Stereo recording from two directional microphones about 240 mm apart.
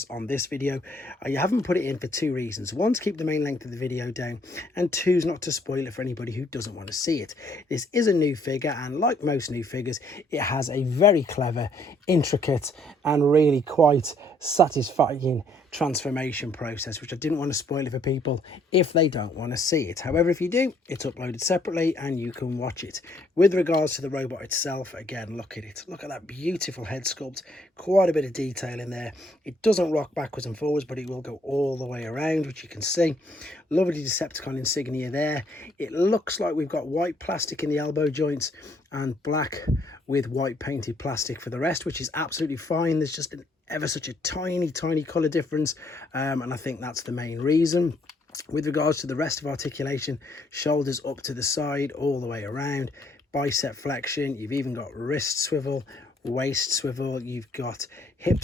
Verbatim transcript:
on this video. I haven't put it in for two reasons. One, to keep the main length of the video down, and two, is not to spoil it for anybody who doesn't want to see it. This is a new figure, and like most new figures, it has a very clever, intricate and really quite satisfying transformation process, which I didn't want to spoil it for people if they don't want to see it. However, if you do, it's uploaded separately and you can watch it. With regards to the robot itself, again, look at it. Look at that beautiful head sculpt. Quite a bit of detail in there. It doesn't rock backwards and forwards, but it will go all the way around, which you can see. Lovely Decepticon insignia there. It looks like we've got white plastic in the elbow joints and black with white painted plastic for the rest, which is absolutely fine. There's just an ever such a tiny tiny color difference, um, and I think that's the main reason. With regards to the rest of articulation, shoulders up to the side all the way around, bicep flexion, you've even got wrist swivel, waist swivel, you've got hip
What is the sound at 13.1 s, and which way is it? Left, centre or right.
Speech, centre.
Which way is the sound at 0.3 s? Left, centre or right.
Centre.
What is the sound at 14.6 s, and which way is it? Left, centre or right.
Speech, centre.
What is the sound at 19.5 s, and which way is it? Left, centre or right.
Speech, centre.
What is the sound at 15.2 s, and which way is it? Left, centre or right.
Speech, centre.